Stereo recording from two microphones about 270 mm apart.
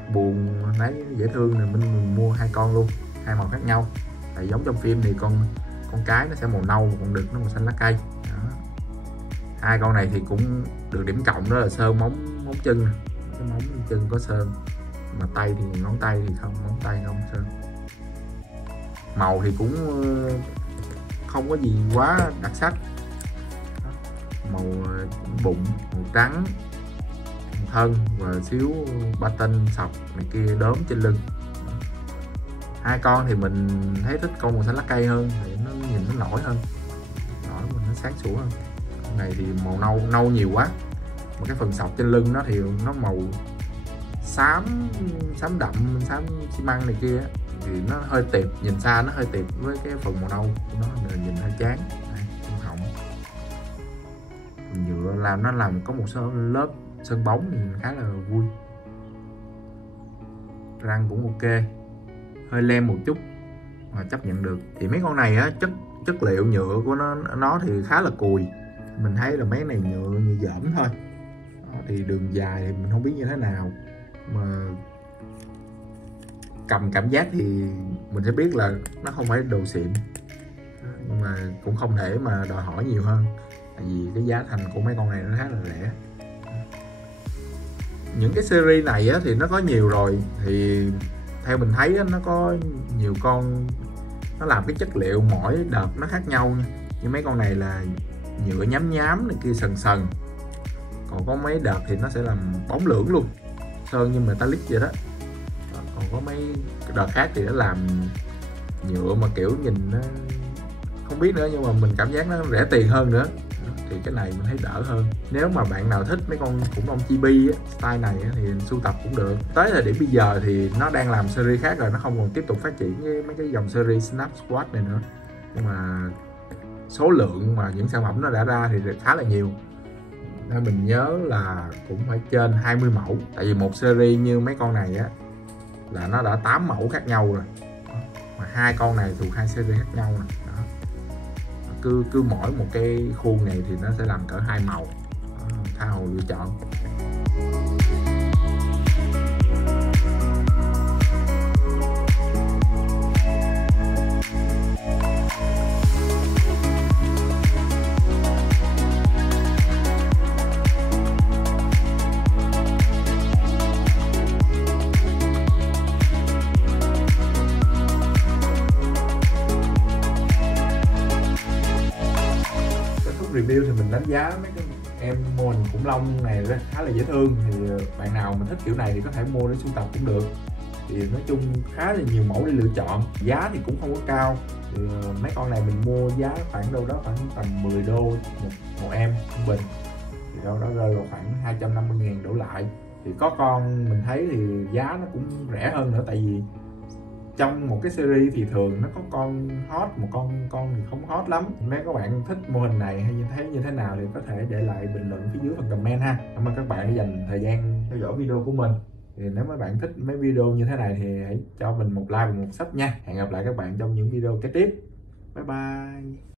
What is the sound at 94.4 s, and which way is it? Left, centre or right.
Speech, centre.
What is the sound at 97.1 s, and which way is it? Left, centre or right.
Speech, left.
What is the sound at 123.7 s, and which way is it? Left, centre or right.
Speech, centre.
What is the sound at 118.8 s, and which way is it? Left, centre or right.
Speech, centre.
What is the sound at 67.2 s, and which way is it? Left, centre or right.
Speech, centre.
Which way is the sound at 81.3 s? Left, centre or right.
Centre.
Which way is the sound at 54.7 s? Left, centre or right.
Centre.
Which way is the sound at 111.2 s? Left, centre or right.
Centre.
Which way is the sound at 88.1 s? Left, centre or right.
Centre.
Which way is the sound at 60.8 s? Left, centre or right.
Centre.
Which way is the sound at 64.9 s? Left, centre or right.
Centre.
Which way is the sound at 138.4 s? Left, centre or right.
Centre.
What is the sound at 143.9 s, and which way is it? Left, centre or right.
Speech, centre.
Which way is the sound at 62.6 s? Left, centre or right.
Centre.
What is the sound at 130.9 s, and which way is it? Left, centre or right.
Speech, centre.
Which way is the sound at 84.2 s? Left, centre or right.
Centre.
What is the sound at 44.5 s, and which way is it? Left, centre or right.
Speech, centre.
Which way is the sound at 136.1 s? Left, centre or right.
Centre.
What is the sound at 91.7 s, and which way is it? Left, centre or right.
Speech, centre.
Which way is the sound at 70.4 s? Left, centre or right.
Left.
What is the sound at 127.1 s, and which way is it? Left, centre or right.
Speech, centre.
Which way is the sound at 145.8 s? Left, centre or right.
Centre.